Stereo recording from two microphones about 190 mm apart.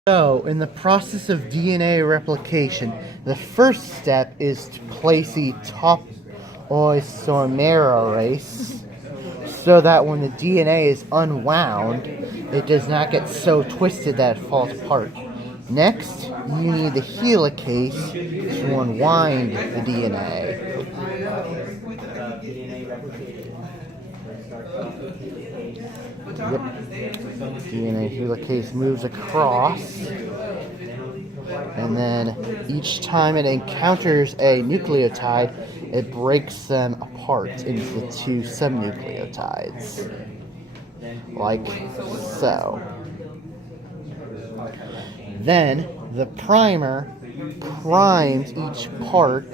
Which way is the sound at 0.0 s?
30° right (ahead or behind).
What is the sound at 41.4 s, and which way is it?
Speech, 20° right (ahead or behind).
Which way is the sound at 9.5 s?
15° right (ahead or behind).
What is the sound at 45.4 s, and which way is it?
A woman's voice, 30° right (ahead or behind).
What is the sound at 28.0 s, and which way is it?
Speech, 15° right (ahead or behind).